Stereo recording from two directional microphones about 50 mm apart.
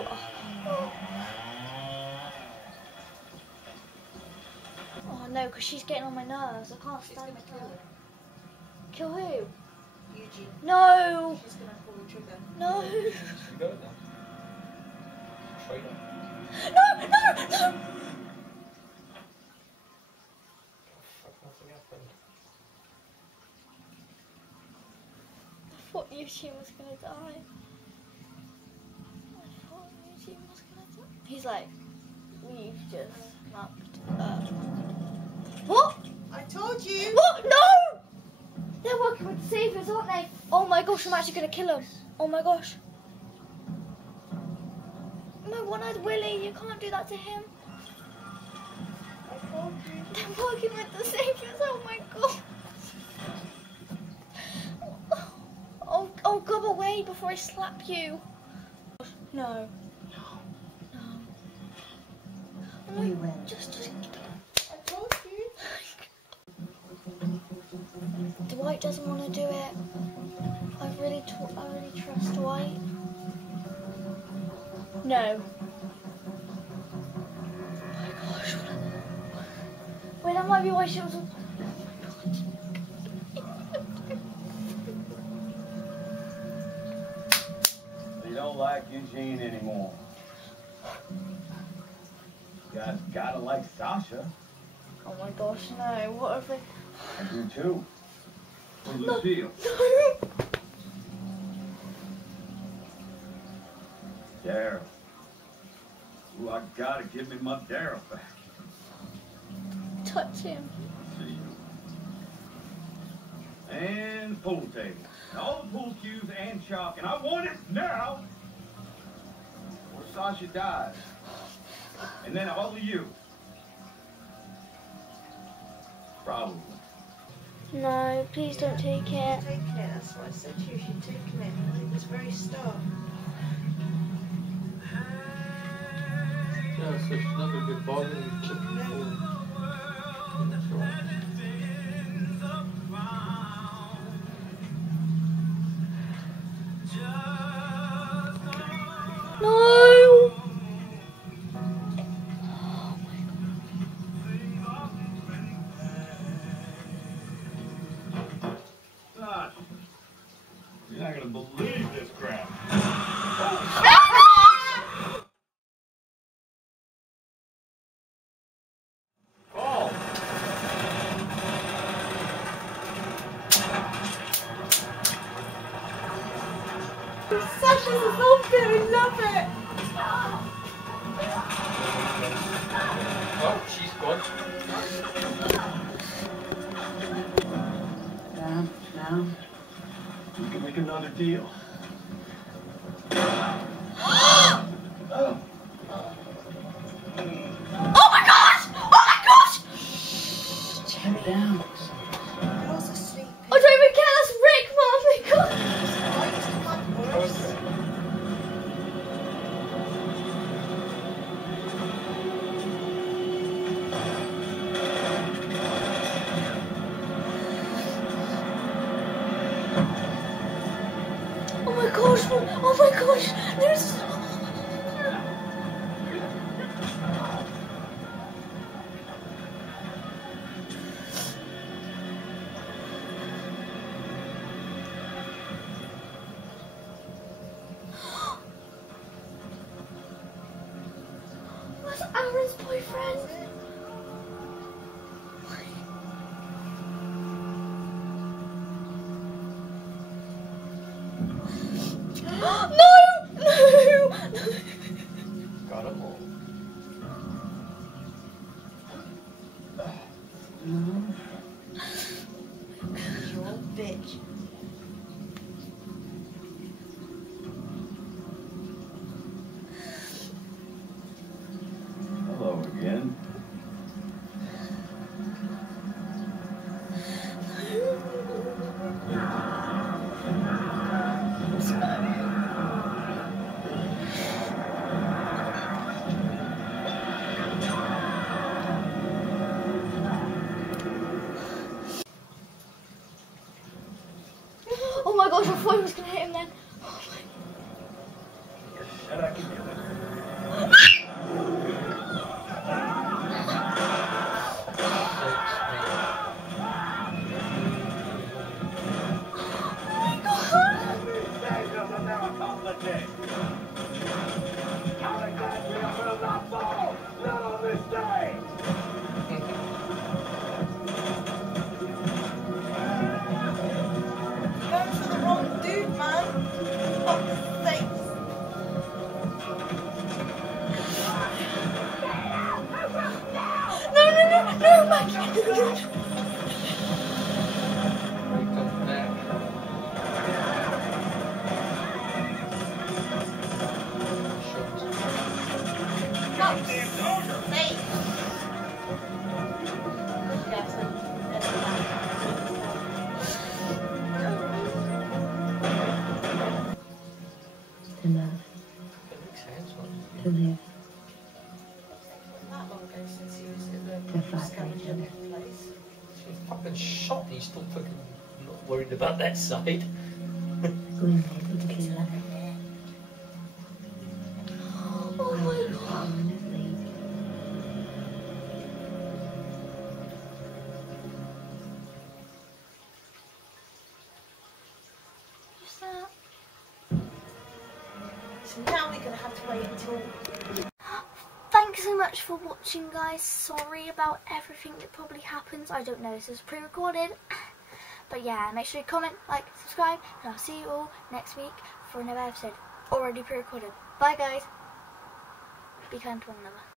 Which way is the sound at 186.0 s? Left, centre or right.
Left.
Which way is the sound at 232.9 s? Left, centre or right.
Centre.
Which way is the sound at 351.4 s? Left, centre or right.
Centre.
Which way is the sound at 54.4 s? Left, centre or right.
Left.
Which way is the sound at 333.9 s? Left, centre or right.
Centre.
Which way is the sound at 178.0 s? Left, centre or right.
Left.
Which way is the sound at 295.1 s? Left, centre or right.
Centre.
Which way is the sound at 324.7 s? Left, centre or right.
Centre.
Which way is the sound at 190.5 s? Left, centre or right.
Left.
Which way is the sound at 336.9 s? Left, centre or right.
Centre.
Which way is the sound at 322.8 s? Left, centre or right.
Centre.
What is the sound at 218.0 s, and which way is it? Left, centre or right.
Music, left.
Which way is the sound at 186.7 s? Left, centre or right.
Left.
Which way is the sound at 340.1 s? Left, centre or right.
Centre.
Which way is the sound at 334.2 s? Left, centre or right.
Centre.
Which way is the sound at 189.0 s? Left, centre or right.
Centre.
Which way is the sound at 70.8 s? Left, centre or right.
Centre.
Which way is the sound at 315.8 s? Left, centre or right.
Centre.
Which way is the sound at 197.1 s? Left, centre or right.
Left.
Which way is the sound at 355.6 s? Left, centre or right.
Centre.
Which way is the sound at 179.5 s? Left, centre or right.
Centre.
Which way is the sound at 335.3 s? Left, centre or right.
Left.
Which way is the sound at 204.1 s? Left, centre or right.
Centre.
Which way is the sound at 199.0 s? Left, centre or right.
Centre.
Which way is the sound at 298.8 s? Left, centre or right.
Centre.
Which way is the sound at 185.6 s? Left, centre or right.
Centre.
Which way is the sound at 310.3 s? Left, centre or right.
Left.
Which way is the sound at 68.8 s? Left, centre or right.
Left.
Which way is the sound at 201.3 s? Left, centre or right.
Centre.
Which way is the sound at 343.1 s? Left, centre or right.
Centre.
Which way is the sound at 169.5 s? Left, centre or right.
Centre.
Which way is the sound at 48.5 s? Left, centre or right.
Left.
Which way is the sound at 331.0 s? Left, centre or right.
Centre.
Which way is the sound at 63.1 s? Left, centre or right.
Left.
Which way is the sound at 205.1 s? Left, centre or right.
Centre.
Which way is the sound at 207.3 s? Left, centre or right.
Centre.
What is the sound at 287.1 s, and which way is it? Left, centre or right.
Music, centre.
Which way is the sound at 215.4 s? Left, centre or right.
Left.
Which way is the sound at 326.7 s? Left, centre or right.
Centre.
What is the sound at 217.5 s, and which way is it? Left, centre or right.
Music, centre.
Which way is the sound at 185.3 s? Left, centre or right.
Left.